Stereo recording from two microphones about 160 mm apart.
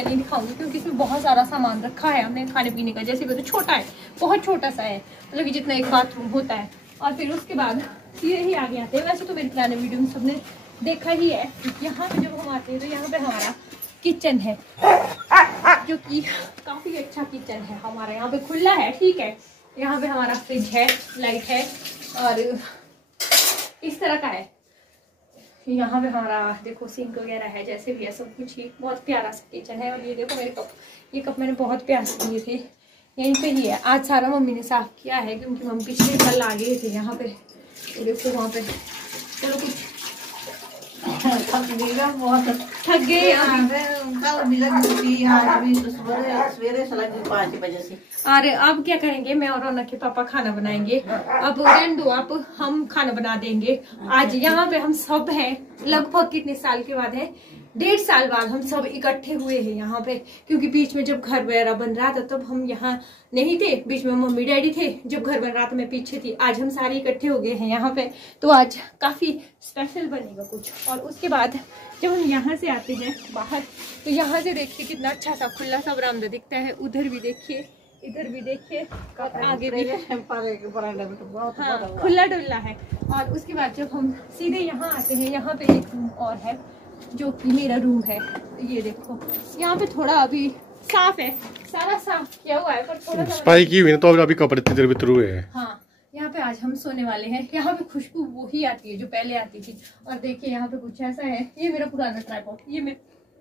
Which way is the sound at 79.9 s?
25° right (ahead or behind).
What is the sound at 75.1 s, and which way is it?
Speech, 90° right.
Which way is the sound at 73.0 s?
45° right (ahead or behind).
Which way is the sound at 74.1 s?
35° right (ahead or behind).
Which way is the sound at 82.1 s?
70° right (ahead or behind).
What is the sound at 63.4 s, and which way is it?
A woman's voice, 35° right (ahead or behind).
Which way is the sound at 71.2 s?
5° right (ahead or behind).